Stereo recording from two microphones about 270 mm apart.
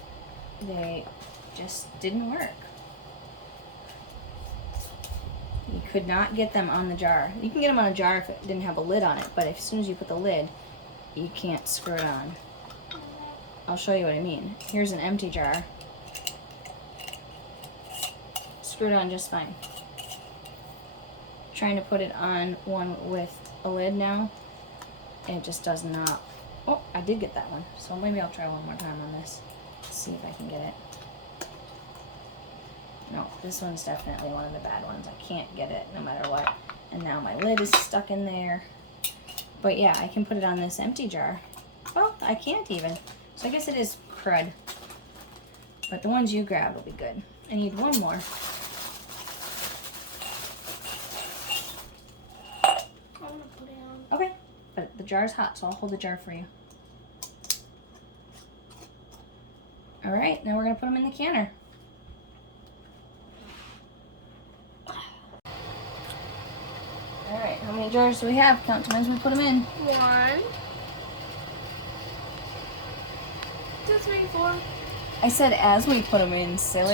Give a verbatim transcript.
they just didn't work. You could not get them on the jar. You can get them on a jar if it didn't have a lid on it, but as soon as you put the lid, you can't screw it on. I'll show you what I mean. Here's an empty jar. Screw it on just fine. Trying to put it on one with a lid now, it just does not. Oh, I did get that one, so maybe I'll try one more time on this. See if I can get it. No, this one's definitely one of the bad ones. I can't get it no matter what. And now my lid is stuck in there. But yeah, I can put it on this empty jar. Well, I can't even. So I guess it is crud. But the ones you grabbed will be good. I need one more. I want to put it on. Okay, but the jar's hot, so I'll hold the jar for you. All right, now we're going to put them in the canner. All right, how many jars do we have? Count them as we put them in. One, two, three, four. I said as we put them in, silly.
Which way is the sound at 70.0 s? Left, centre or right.
Right.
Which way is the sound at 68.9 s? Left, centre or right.
Centre.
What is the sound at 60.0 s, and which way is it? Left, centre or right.
Speech, left.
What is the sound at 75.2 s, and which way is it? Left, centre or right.
A woman's voice, centre.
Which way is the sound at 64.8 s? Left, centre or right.
Left.